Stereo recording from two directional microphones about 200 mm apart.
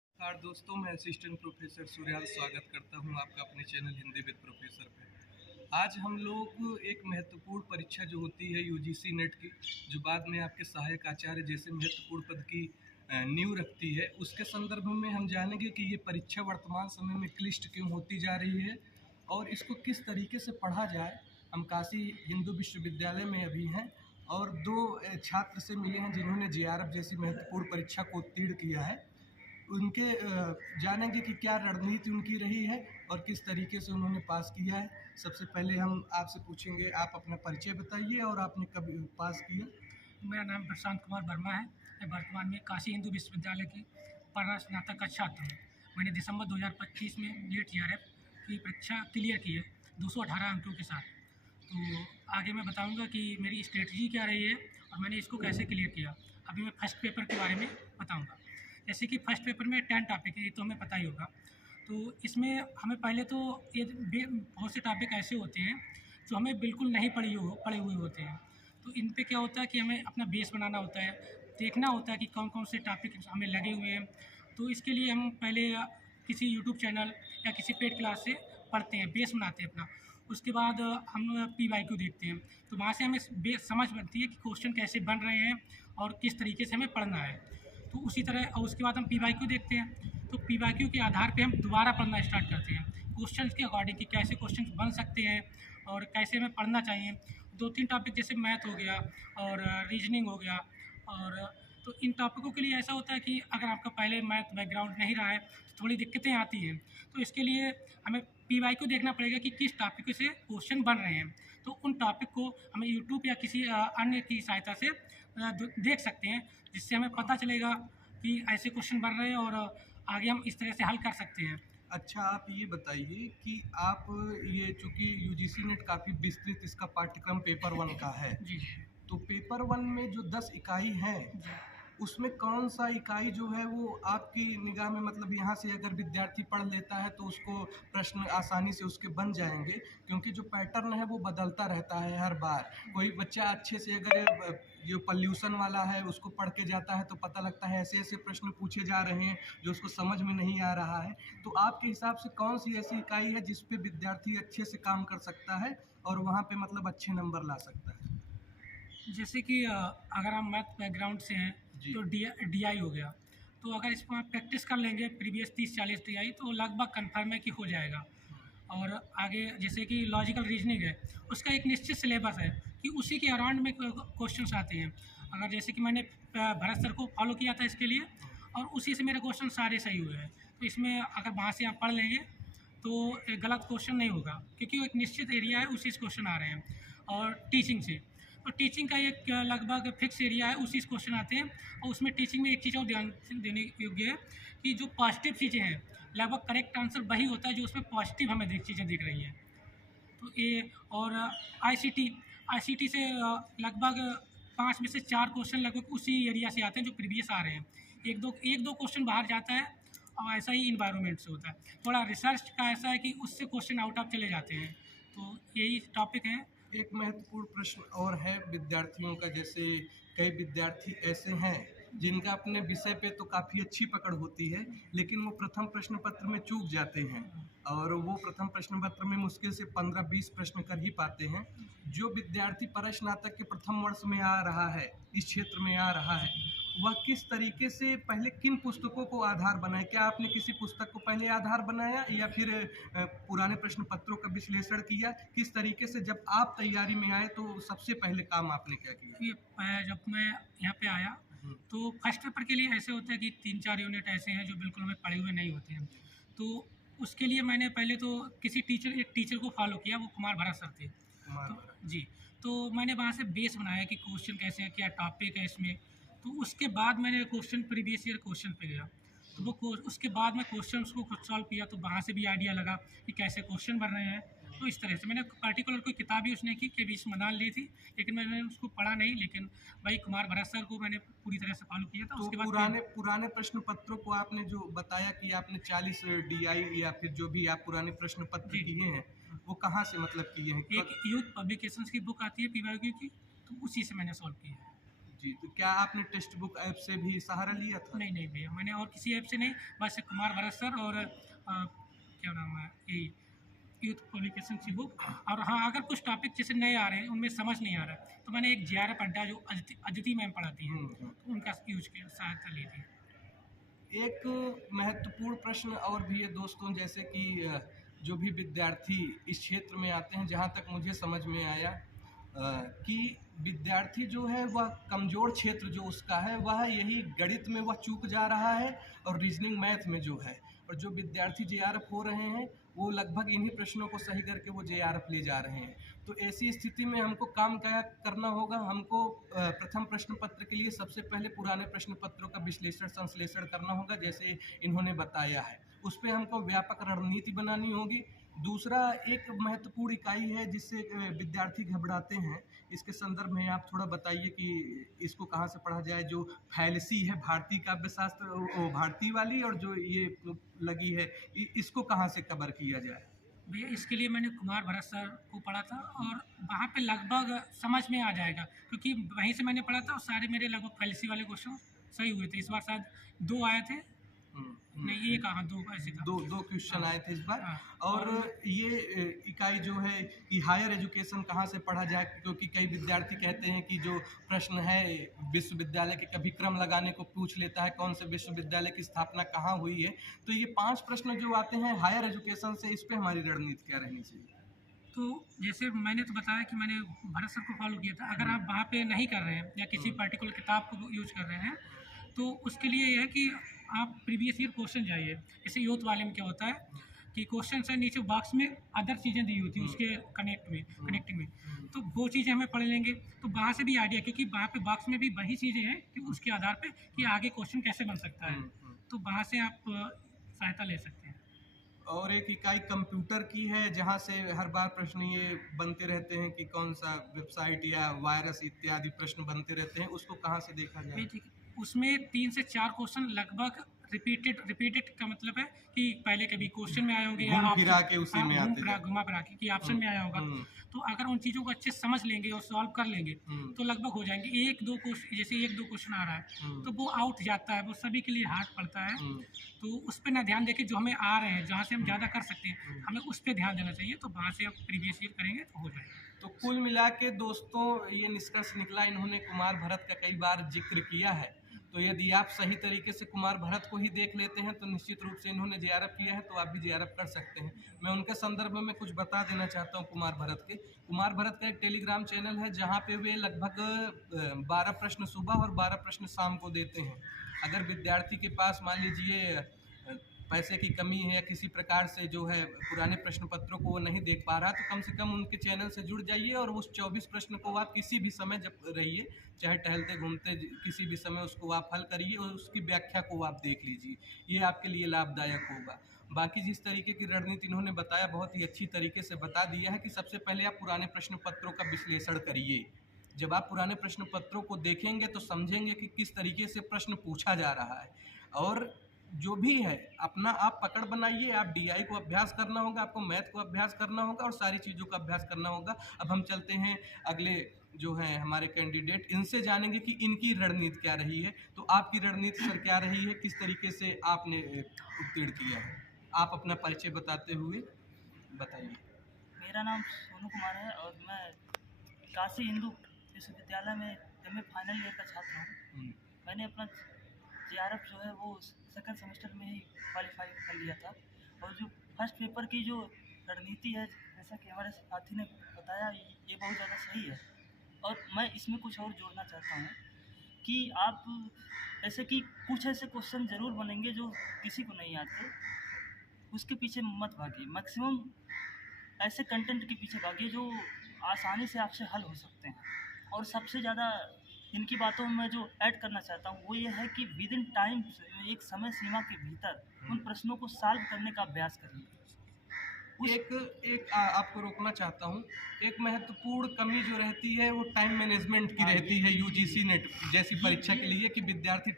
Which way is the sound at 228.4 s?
15° right (ahead or behind).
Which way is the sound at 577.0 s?
15° right (ahead or behind).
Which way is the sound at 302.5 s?
5° right (ahead or behind).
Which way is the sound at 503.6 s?
20° right (ahead or behind).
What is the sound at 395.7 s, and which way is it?
A man's voice, 10° right (ahead or behind).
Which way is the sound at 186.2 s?
10° right (ahead or behind).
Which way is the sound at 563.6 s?
10° left (ahead or behind).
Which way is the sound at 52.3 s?
5° right (ahead or behind).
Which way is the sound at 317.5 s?
20° right (ahead or behind).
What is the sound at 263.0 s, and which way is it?
Speech, 5° right (ahead or behind).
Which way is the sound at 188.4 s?
5° right (ahead or behind).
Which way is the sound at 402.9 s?
5° right (ahead or behind).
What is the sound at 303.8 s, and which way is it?
Speech, 10° right (ahead or behind).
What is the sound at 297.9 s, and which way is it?
Speech, 5° right (ahead or behind).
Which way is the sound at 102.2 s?
5° right (ahead or behind).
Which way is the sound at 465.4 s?
20° right (ahead or behind).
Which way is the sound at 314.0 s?
20° right (ahead or behind).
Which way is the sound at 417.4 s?
15° right (ahead or behind).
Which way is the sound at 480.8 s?
25° right (ahead or behind).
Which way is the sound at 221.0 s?
20° right (ahead or behind).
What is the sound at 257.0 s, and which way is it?
A man's voice, 5° right (ahead or behind).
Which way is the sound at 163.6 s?
10° right (ahead or behind).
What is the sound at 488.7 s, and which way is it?
A man's voice, 20° right (ahead or behind).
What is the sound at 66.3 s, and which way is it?
Speech, 5° right (ahead or behind).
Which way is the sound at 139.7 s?
20° right (ahead or behind).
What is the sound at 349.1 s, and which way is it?
A man's voice, 20° right (ahead or behind).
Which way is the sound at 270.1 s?
10° right (ahead or behind).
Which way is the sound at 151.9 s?
15° right (ahead or behind).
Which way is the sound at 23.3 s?
25° right (ahead or behind).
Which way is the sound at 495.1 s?
30° right (ahead or behind).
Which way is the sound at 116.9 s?
10° right (ahead or behind).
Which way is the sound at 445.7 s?
10° right (ahead or behind).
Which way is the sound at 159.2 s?
5° right (ahead or behind).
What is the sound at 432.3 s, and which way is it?
A man's voice, 15° right (ahead or behind).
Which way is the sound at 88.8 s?
5° right (ahead or behind).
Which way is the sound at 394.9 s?
5° right (ahead or behind).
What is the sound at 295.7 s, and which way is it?
Speech, 20° right (ahead or behind).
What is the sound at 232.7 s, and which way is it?
Speech, 15° right (ahead or behind).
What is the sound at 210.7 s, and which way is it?
A man's voice, 10° right (ahead or behind).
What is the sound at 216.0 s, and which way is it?
A man's voice, 10° right (ahead or behind).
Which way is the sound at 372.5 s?
5° right (ahead or behind).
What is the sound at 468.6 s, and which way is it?
A man's voice, 20° right (ahead or behind).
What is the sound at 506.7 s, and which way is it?
A man's voice, 20° right (ahead or behind).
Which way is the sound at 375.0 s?
5° right (ahead or behind).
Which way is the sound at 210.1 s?
10° right (ahead or behind).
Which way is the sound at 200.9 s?
15° right (ahead or behind).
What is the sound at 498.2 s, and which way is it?
A man's voice, 30° right (ahead or behind).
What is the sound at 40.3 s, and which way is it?
Speech, 5° right (ahead or behind).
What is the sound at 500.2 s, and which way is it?
A man's voice, 20° right (ahead or behind).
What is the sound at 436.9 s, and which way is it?
A man's voice, 5° right (ahead or behind).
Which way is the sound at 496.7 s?
20° right (ahead or behind).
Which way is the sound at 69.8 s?
5° right (ahead or behind).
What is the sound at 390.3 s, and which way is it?
A man's voice, 20° right (ahead or behind).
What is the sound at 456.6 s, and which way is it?
A man's voice, 20° right (ahead or behind).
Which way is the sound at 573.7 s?
15° right (ahead or behind).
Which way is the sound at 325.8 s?
20° right (ahead or behind).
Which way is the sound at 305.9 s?
5° right (ahead or behind).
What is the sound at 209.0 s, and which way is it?
A man's voice, 10° right (ahead or behind).